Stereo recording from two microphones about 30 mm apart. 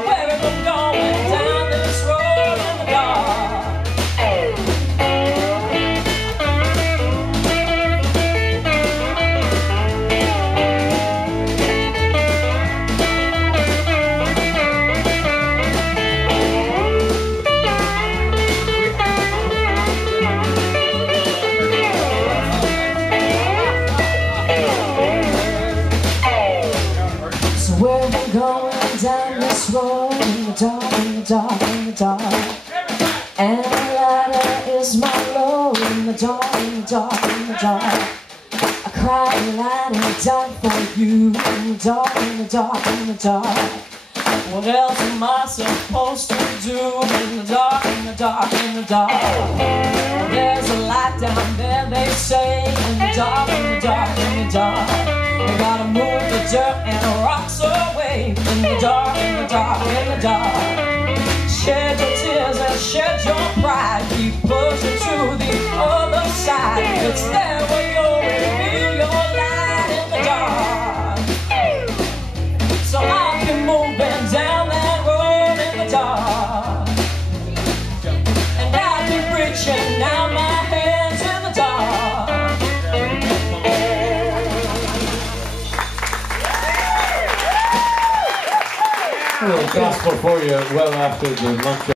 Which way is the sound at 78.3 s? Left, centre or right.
Centre.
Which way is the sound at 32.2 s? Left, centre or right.
Centre.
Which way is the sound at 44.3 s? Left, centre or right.
Centre.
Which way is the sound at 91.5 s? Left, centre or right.
Centre.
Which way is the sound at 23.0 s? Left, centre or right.
Centre.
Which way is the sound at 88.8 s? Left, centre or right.
Left.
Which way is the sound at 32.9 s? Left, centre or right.
Centre.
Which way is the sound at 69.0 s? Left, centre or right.
Centre.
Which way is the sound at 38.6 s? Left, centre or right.
Centre.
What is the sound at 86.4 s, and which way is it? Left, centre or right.
Applause, centre.